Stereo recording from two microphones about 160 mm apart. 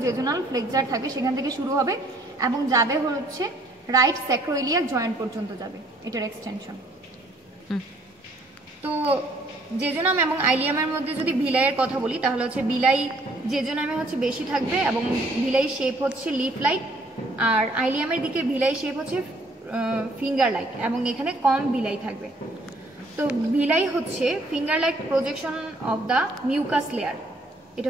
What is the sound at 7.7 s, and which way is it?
A woman's voice, centre (ahead or behind).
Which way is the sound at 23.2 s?
10° right (ahead or behind).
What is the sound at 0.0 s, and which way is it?
A woman's voice, 20° right (ahead or behind).